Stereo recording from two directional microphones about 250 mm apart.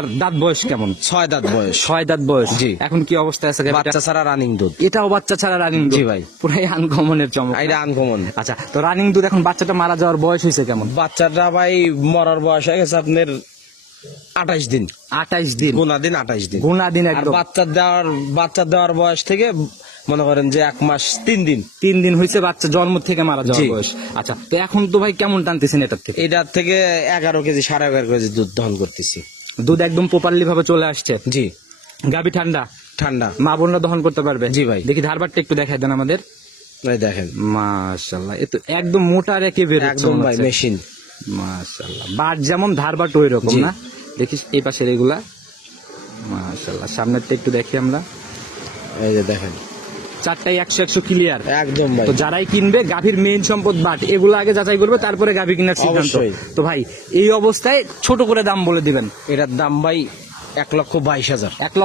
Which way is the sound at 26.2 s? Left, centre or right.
Left.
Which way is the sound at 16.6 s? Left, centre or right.
Centre.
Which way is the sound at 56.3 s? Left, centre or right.
Centre.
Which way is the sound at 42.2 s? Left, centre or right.
Centre.